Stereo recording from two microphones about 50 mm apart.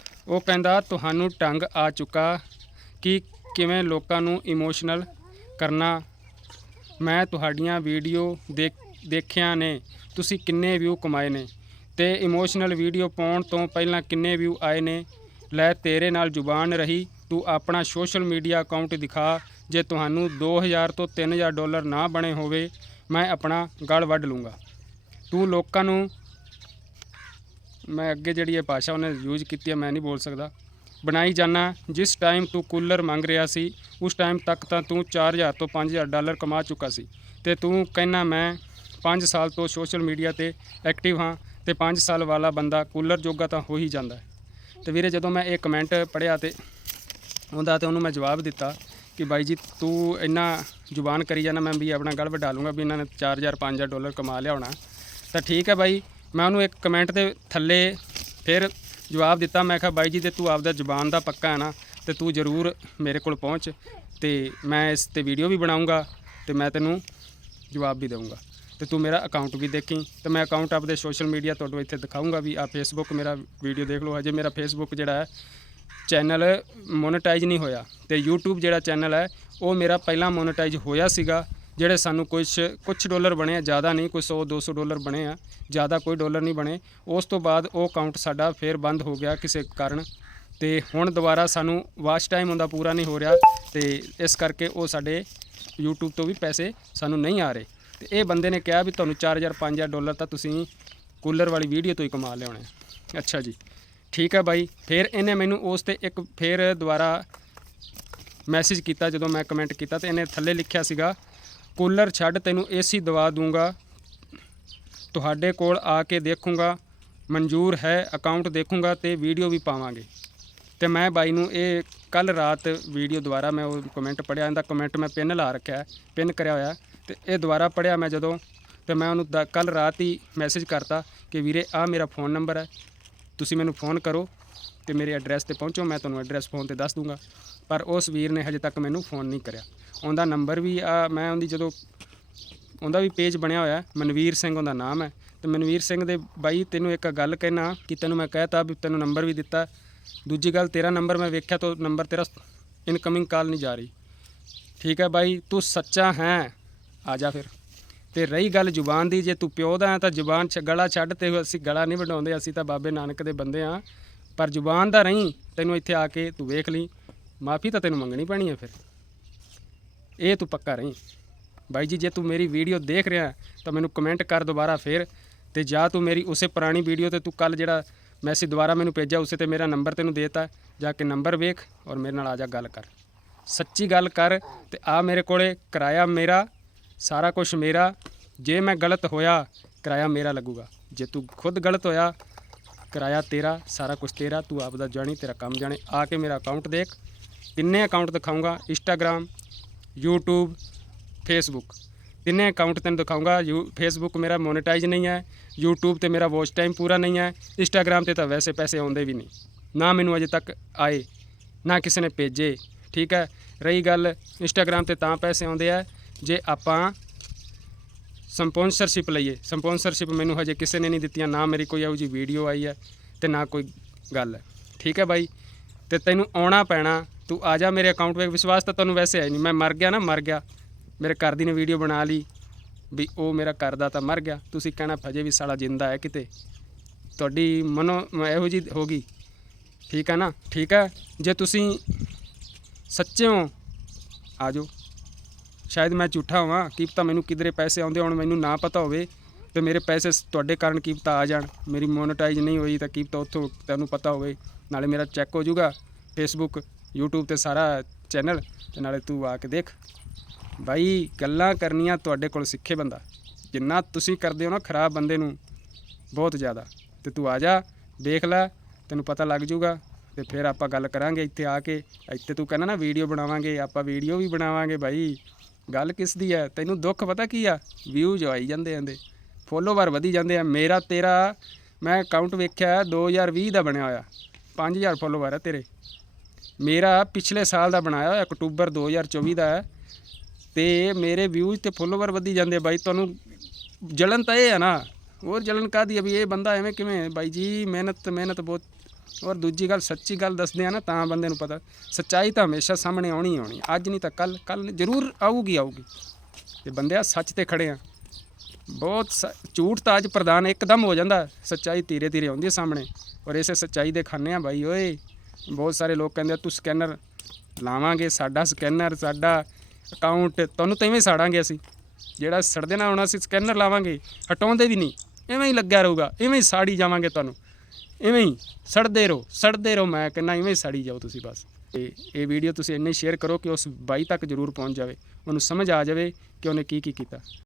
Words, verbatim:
ਉਹ ਕਹਿੰਦਾ ਤੁਹਾਨੂੰ ਢੰਗ ਆ ਚੁੱਕਾ ਕਿ ਕਿਵੇਂ ਲੋਕਾਂ ਨੂੰ ਇਮੋਸ਼ਨਲ ਕਰਨਾ। ਮੈਂ ਤੁਹਾਡੀਆਂ ਵੀਡੀਓ ਦੇਖ ਦੇਖਿਆ ਨੇ, ਤੁਸੀਂ ਕਿੰਨੇ ਵਿਊ ਕਮਾਏ ਨੇ ਤੇ ਇਮੋਸ਼ਨਲ ਵੀਡੀਓ ਪਾਉਣ ਤੋਂ ਪਹਿਲਾਂ ਕਿੰਨੇ ਵਿਊ ਆਏ ਨੇ। ਲੈ ਤੇਰੇ ਨਾਲ ਜ਼ੁਬਾਨ ਰਹੀ, ਤੂੰ ਆਪਣਾ ਸੋਸ਼ਲ ਮੀਡੀਆ ਅਕਾਊਂਟ ਦਿਖਾ। ਜੇ ਤੁਹਾਨੂੰ ਦੋ ਹਜ਼ਾਰ ਤੋਂ ਤਿੰਨ ਹਜ਼ਾਰ ਡਾਲਰ ਨਾ ਬਣੇ ਹੋਵੇ ਮੈਂ ਆਪਣਾ ਗਲ ਵੱਢ ਲੂँਗਾ। ਤੂੰ ਲੋਕਾਂ ਨੂੰ, ਮੈਂ ਅੱਗੇ ਜਿਹੜੀ ਇਹ ਭਾਸ਼ਾ ਉਹਨੇ ਯੂਜ਼ ਕੀਤੀ ਹੈ ਮੈਂ ਨਹੀਂ ਬੋਲ ਸਕਦਾ, ਬਣਾਈ ਜਾਣਾ। ਜਿਸ ਟਾਈਮ ਤੂੰ ਕੂਲਰ ਮੰਗ ਰਿਹਾ ਸੀ ਉਸ ਟਾਈਮ ਤੱਕ ਤਾਂ ਤੂੰ ਚਾਰ ਹਜ਼ਾਰ ਤੋਂ ਪੰਜ ਹਜ਼ਾਰ ਡਾਲਰ ਕਮਾ ਚੁੱਕਾ ਸੀ ਅਤੇ ਤੂੰ ਕਹਿੰਦਾ ਮੈਂ ਪੰਜ ਸਾਲ ਤੋਂ ਸੋਸ਼ਲ ਮੀਡੀਆ 'ਤੇ ਐਕਟਿਵ ਹਾਂ ਅਤੇ ਪੰਜ ਸਾਲ ਵਾਲਾ ਬੰਦਾ ਕੂਲਰ ਜੋਗਾ ਤਾਂ ਹੋ ਹੀ ਜਾਂਦਾ। ਅਤੇ ਵੀਰੇ ਜਦੋਂ ਮੈਂ ਇਹ ਕਮੈਂਟ ਪੜ੍ਹਿਆ ਅਤੇ ਉਹਦਾ ਅਤੇ ਉਹਨੂੰ ਮੈਂ ਜਵਾਬ ਦਿੱਤਾ ਕਿ ਬਾਈ ਜੀ ਤੂੰ ਇੰਨਾ ਜ਼ੁਬਾਨ ਕਰੀ ਜਾਣਾ, ਮੈਂ ਵੀ ਆਪਣਾ ਗਲ ਵਢਾ ਲੂँਗਾ ਵੀ ਇਹਨਾਂ ਨੇ ਚਾਰ ਹਜ਼ਾਰ ਪੰਜ ਹਜ਼ਾਰ ਡਾਲਰ ਕਮਾ ਲਿਆ ਹੋਣਾ। ਤਾਂ ਠੀਕ ਹੈ ਬਾਈ, ਮੈਂ ਉਹਨੂੰ ਇੱਕ ਕਮੈਂਟ ਦੇ ਥੱਲੇ ਫਿਰ ਜਵਾਬ ਦਿੱਤਾ। ਮੈਂ ਕਿਹਾ ਬਾਈ ਜੀ ਤੇ ਤੂੰ ਆਪਦਾ ਜ਼ੁਬਾਨ ਦਾ ਪੱਕਾ ਹੈ ਨਾ, ਅਤੇ ਤੂੰ ਜ਼ਰੂਰ ਮੇਰੇ ਕੋਲ ਪਹੁੰਚ ਅਤੇ ਮੈਂ ਇਸ 'ਤੇ ਵੀਡੀਓ ਵੀ ਬਣਾਊਂਗਾ ਅਤੇ ਮੈਂ ਤੈਨੂੰ ਜਵਾਬ ਵੀ ਦੇਵਾਂਗਾ ਅਤੇ ਤੂੰ ਮੇਰਾ ਅਕਾਊਂਟ ਵੀ ਦੇਖੀ। ਅਤੇ ਮੈਂ ਅਕਾਊਂਟ ਆਪਦੇ ਸੋਸ਼ਲ ਮੀਡੀਆ ਤੁਹਾਨੂੰ ਇੱਥੇ ਦਿਖਾਊਂਗਾ ਵੀ ਆ ਫੇਸਬੁੱਕ ਮੇਰਾ ਵੀਡੀਓ ਦੇਖ ਲਓ। ਹਜੇ ਮੇਰਾ ਫੇਸਬੁੱਕ ਜਿਹੜਾ ਹੈ ਚੈਨਲ ਮੋਨੇਟਾਈਜ਼ ਨਹੀਂ ਹੋਇਆ ਅਤੇ ਯੂਟਿਊਬ ਜਿਹੜਾ ਚੈਨਲ ਹੈ ਉਹ ਮੇਰਾ ਪਹਿਲਾਂ ਮੋਨੇਟਾਈਜ਼ ਹੋਇਆ ਸੀਗਾ। ਜਿਹੜੇ ਸਾਨੂੰ ਕੁਛ ਕੁਛ ਡਾਲਰ ਬਣੇ ਆ, ਜ਼ਿਆਦਾ ਨਹੀਂ, ਕੋਈ ਸੌ ਦੋ ਸੌ ਡਾਲਰ ਬਣੇ ਆ, ਜ਼ਿਆਦਾ ਕੋਈ ਡਾਲਰ ਨਹੀਂ ਬਣੇ। ਉਸ ਤੋਂ ਬਾਅਦ ਉਹ ਅਕਾਊਂਟ ਸਾਡਾ ਫਿਰ ਬੰਦ ਹੋ ਗਿਆ ਕਿਸੇ ਕਾਰਨ ਅਤੇ ਹੁਣ ਦੁਬਾਰਾ ਸਾਨੂੰ ਵਾਚ ਟਾਈਮ ਉਹਦਾ ਪੂਰਾ ਨਹੀਂ ਹੋ ਰਿਹਾ ਅਤੇ ਇਸ ਕਰਕੇ ਉਹ ਸਾਡੇ ਯੂਟਿਊਬ ਤੋਂ ਵੀ ਪੈਸੇ ਸਾਨੂੰ ਨਹੀਂ ਆ ਰਹੇ। ਅਤੇ ਇਹ ਬੰਦੇ ਨੇ ਕਿਹਾ ਵੀ ਤੁਹਾਨੂੰ ਚਾਰ ਹਜ਼ਾਰ ਪੰਜ ਹਜ਼ਾਰ ਡਾਲਰ ਤਾਂ ਤੁਸੀਂ ਕੂਲਰ ਵਾਲੀ ਵੀਡੀਓ ਤੋਂ ਹੀ ਕਮਾ ਲਿਆਉਣੇ। ਅੱਛਾ ਜੀ ਠੀਕ ਹੈ ਬਾਈ। ਫਿਰ ਇਹਨੇ ਮੈਨੂੰ ਉਸ 'ਤੇ ਇੱਕ ਫਿਰ ਦੁਬਾਰਾ ਮੈਸੇਜ ਕੀਤਾ ਜਦੋਂ ਮੈਂ ਕਮੈਂਟ ਕੀਤਾ ਅਤੇ ਇਹਨੇ ਥੱਲੇ ਲਿਖਿਆ ਸੀਗਾ ਕੂਲਰ ਛੱਡ ਤੈਨੂੰ ਏ ਸੀ ਦਵਾ ਦੂੰਗਾ, ਤੁਹਾਡੇ ਕੋਲ ਆ ਕੇ ਦੇਖੂੰਗਾ, ਮਨਜ਼ੂਰ ਹੈ, ਅਕਾਊਂਟ ਦੇਖੂੰਗਾ ਅਤੇ ਵੀਡੀਓ ਵੀ ਪਾਵਾਂਗੇ। ਅਤੇ ਮੈਂ ਬਾਈ ਨੂੰ ਇਹ ਕੱਲ੍ਹ ਰਾਤ ਵੀਡੀਓ ਦੁਬਾਰਾ ਮੈਂ ਉਹ ਕਮੈਂਟ ਪੜ੍ਹਿਆ, ਇਹਦਾ ਕਮੈਂਟ ਮੈਂ ਪਿੰਨ ਲਾ ਰੱਖਿਆ, ਪਿੰਨ ਕਰਿਆ ਹੋਇਆ, ਅਤੇ ਇਹ ਦੁਬਾਰਾ ਪੜ੍ਹਿਆ ਮੈਂ ਜਦੋਂ ਅਤੇ ਮੈਂ ਉਹਨੂੰ ਦ ਕੱਲ੍ਹ ਰਾਤ ਹੀ ਮੈਸੇਜ ਕਰਤਾ ਕਿ ਵੀਰੇ ਆਹ ਮੇਰਾ ਫ਼ੋਨ ਨੰਬਰ ਹੈ, ਤੁਸੀਂ ਮੈਨੂੰ ਫ਼ੋਨ ਕਰੋ ਅਤੇ ਮੇਰੇ ਐਡਰੈਸ 'ਤੇ ਪਹੁੰਚੋ, ਮੈਂ ਤੁਹਾਨੂੰ ਐਡਰੈਸ ਫ਼ੋਨ 'ਤੇ ਦੱਸ ਦੂੰਗਾ। ਪਰ ਉਸ ਵੀਰ ਨੇ ਹਜੇ ਤੱਕ ਮੈਨੂੰ ਫ਼ੋਨ ਨਹੀਂ ਕਰਿਆ। ਉਹਦਾ ਨੰਬਰ ਵੀ ਆ, ਮੈਂ ਉਹਦੀ ਜਦੋਂ ਉਹਦਾ ਵੀ ਪੇਜ ਬਣਿਆ ਹੋਇਆ, ਮਨਵੀਰ ਸਿੰਘ ਉਹਦਾ ਨਾਮ ਹੈ। ਅਤੇ ਮਨਵੀਰ ਸਿੰਘ ਦੇ ਬਾਈ ਤੈਨੂੰ ਇੱਕ ਗੱਲ ਕਹਿਣਾ ਕਿ ਤੈਨੂੰ ਮੈਂ ਕਹਿ ਤਾ ਵੀ ਤੈਨੂੰ ਨੰਬਰ ਵੀ ਦਿੱਤਾ, ਦੂਜੀ ਗੱਲ ਤੇਰਾ ਨੰਬਰ ਮੈਂ ਵੇਖਿਆ ਤਾਂ ਨੰਬਰ ਤੇਰਾ ਇਨਕਮਿੰਗ ਕਾਲ ਨਹੀਂ ਜਾ ਰਹੀ। ਠੀਕ ਹੈ ਬਾਈ, ਤੂੰ ਸੱਚਾ ਹੈ ਆ ਜਾ ਫਿਰ। ਅਤੇ ਰਹੀ ਗੱਲ ਜ਼ੁਬਾਨ ਦੀ, ਜੇ ਤੂੰ ਪਿਓ ਦਾ ਤਾਂ ਜ਼ੁਬਾਨ ਛ ਗਲਾ ਛੱਡ, ਅਤੇ ਅਸੀਂ ਗਲਾ ਨਹੀਂ ਵਡਾਉਂਦੇ, ਅਸੀਂ ਤਾਂ ਬਾਬੇ ਨਾਨਕ ਦੇ ਬੰਦੇ ਹਾਂ। ਪਰ ਜ਼ੁਬਾਨ ਦਾ ਰਹੀ, ਤੈਨੂੰ ਇੱਥੇ ਆ ਕੇ ਤੂੰ ਵੇਖ ਲਈ, ਮਾਫ਼ੀ ਤਾਂ ਤੈਨੂੰ ਮੰਗਣੀ ਪੈਣੀ ਹੈ ਫਿਰ। ਇਹ ਤੂੰ ਪੱਕਾ ਰਹੀਂ ਬਾਈ ਜੀ। ਜੇ ਤੂੰ ਮੇਰੀ ਵੀਡੀਓ ਦੇਖ ਰਿਹਾ ਤਾਂ ਮੈਨੂੰ ਕਮੈਂਟ ਕਰ ਦੁਬਾਰਾ ਫਿਰ, ਤੇ ਜਾਂ ਤੂੰ ਮੇਰੀ ਉਸੇ ਪੁਰਾਣੀ ਵੀਡੀਓ ਤੇ ਤੂੰ ਕੱਲ ਜਿਹੜਾ ਮੈਸੇਜ ਦੁਬਾਰਾ ਮੈਨੂੰ ਭੇਜਿਆ ਉਸੇ ਤੇ ਮੇਰਾ ਨੰਬਰ ਤੈਨੂੰ ਦੇਤਾ, ਜਾ ਕੇ ਨੰਬਰ ਵੇਖ ਔਰ ਮੇਰੇ ਨਾਲ ਆ ਜਾ, ਗੱਲ ਕਰ, ਸੱਚੀ ਗੱਲ ਕਰ। ਤੇ ਆ ਮੇਰੇ ਕੋਲੇ ਕਿਰਾਇਆ ਮੇਰਾ, ਸਾਰਾ ਕੁਛ ਮੇਰਾ। ਜੇ ਮੈਂ ਗਲਤ ਹੋਇਆ ਕਿਰਾਇਆ ਮੇਰਾ ਲੱਗੂਗਾ, ਜੇ ਤੂੰ ਖੁਦ ਗਲਤ ਹੋਇਆ ਕਿਰਾਇਆ ਤੇਰਾ, ਸਾਰਾ ਕੁਛ ਤੇਰਾ। ਤੂੰ ਆਪਦਾ ਜਾਣੀ, ਤੇਰਾ ਕੰਮ ਜਾਣੇ। ਆ ਕੇ ਮੇਰਾ ਅਕਾਊਂਟ ਦੇਖ, ਤਿੰਨੇ account ਦਿਖਾਊਂਗਾ, Instagram, YouTube, Facebook, तिन्ने account तेन दिखाऊंगा। यू फेसबुक मेरा मोनेटाइज नहीं है, यूट्यूब ते मेरा वॉच टाइम पूरा नहीं है, इंस्टाग्राम ते तो वैसे पैसे आउंदे भी नहीं, ना मैनू अजे तक आए, ना किसी ने भेजे। ठीक है, रही गल इंस्टाग्राम ते तां पैसे आउंदे है जे आपां संपोंसरशिप लईए। संपोंसरशिप मैनू हजे किसी ने नहीं दित्तियां, ना मेरी कोई इहो जी वीडियो आई है ते ना कोई गल है। ठीक है भाई, तो तैनू आना पैना, तू आ जा मेरे अकाउंट में। विश्वास तो तैनू वैसे है नहीं, मैं मर गया ना, मर गया, मेरे घर दी ने वीडियो बना ली भी वो मेरा घर दा तो मर गया, तुसीं कहना हजे भी साला जिंदा है, किते तुहाडी मनो इहो जी होगी। ठीक है ना, ठीक है। जे तुसीं सच्चे हो आ जाओ, शायद मैं झूठा होवां, की पता मैनू किधरे पैसे आउंदे होण, मैनू ना पता होवे तो मेरे पैसे तुहाडे कारण की पता आ जाण, मेरी मोनेटाइज नहीं हुई तो की पता उत्थों तैनू पता होवे, नाले मेरा चैक हो जाऊगा फेसबुक यूट्यूब ते सारा चैनल, ते नाले तू आके देख। भाई गल्लां करनियां तुहाडे कोल सिक्खे बंदा, जिन्ना तुसीं करदे हो ना खराब बंदे नू बहुत ज़्यादा। ते तू आ जा, देख लै, तैनू पता लग जूगा, ते फिर आपां गल करांगे इत्थे आके। इत्थे तू कहना ना वीडियो बनावांगे, आपां वीडियो भी बनावांगे। भाई गल किस दी है, तैनू दुख पता की आ, व्यूज आई जांदे आंदे, फॉलोवर वधी जांदे आ। मेरा तेरा मैं अकाउंट वेख्या दो हज़ार भी का बनया होया, पाँच हज़ार फॉलोवर है तेरे। मेरा पिछले साल का बनाया होया, अक्टूबर दो हज़ार चौबी का है, तो मेरे व्यूज तो फॉलोवर वधी जाते। बाई तुहानू जलन तो यह है ना, और जलन काहदी है भी ये बंदा एवें किवें। बाई जी मेहनत मेहनत बहुत, और दूजी गल सच्ची गल दसदे आ ना तां बंदे नू पता, सच्चाई तो हमेशा सामने आनी आनी, अज नहीं तो कल, कल जरूर आऊगी आऊगी। तो बंदे सच ते खड़े हैं, बहुत झूठ तो अज प्रधान एकदम हो जाता, सच्चाई धीरे धीरे आउंदी है सामने, और इसे सच्चाई दे खाने हैं। भाई ओए बहुत सारे लोग कहते तू स्कैनर लावांगे, साडा स्कैनर साडा अकाउंट तुहानू तो इवें साड़ांगे, असीं जिहड़ा सड़दे ना होना, असीं स्कैनर लावांगे, हटाउंदे भी नहीं, इवें ही लग्या रहूगा, इवें ही साड़ी जावांगे तुहानू, इवें ही सड़दे रहो सड़दे रहो। मैं कहना इवें ही साड़ी जाओ तुसीं बस। ये वीडियो तुसीं इन्नी शेयर करो कि उस बाई तक जरूर पहुँच जाए, उन्हें समझ आ जाए कि उन्हें की की कीता।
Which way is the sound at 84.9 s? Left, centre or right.
Centre.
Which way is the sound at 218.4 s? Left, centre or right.
Left.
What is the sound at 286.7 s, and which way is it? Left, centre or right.
Speech, left.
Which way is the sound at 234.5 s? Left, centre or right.
Left.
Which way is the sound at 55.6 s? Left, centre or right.
Left.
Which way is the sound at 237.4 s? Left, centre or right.
Left.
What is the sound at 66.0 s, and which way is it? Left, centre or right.
Speech, left.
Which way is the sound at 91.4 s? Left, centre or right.
Left.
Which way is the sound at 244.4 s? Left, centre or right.
Left.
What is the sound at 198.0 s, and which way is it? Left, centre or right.
Speech, left.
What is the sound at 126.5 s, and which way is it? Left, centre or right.
Speech, centre.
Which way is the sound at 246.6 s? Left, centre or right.
Centre.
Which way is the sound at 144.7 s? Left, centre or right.
Centre.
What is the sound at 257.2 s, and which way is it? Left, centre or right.
Speech, left.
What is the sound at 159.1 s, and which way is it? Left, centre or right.
Speech, left.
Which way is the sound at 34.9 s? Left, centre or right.
Left.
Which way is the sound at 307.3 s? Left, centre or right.
Left.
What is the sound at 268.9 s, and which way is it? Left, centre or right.
Speech, left.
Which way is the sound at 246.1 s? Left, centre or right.
Left.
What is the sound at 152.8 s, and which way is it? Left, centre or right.
Speech, left.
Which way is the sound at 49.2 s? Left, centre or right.
Centre.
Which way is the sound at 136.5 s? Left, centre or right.
Centre.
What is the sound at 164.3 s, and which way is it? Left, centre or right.
Speech, left.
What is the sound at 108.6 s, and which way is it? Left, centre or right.
Speech, left.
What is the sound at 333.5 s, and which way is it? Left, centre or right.
Speech, left.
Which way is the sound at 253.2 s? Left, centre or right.
Centre.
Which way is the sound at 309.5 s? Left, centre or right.
Left.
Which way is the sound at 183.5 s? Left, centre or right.
Left.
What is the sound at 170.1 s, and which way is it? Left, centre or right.
Speech, left.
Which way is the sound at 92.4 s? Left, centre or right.
Left.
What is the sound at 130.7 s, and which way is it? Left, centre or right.
Speech, centre.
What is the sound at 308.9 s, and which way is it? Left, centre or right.
Speech, left.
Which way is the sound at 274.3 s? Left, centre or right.
Left.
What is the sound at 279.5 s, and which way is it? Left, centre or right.
Speech, centre.